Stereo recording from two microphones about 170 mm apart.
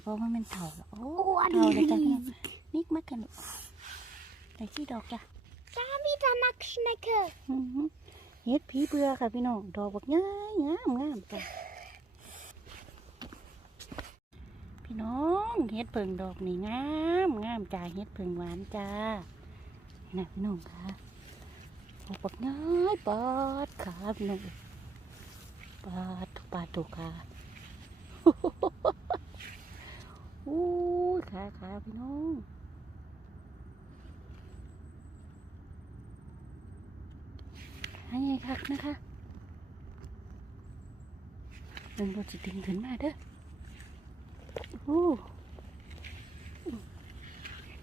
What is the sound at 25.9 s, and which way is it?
Speech, 20° right (ahead or behind).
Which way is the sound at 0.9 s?
10° right (ahead or behind).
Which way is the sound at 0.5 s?
35° right (ahead or behind).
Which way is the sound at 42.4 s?
10° right (ahead or behind).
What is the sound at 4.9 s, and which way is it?
Speech, centre (ahead or behind).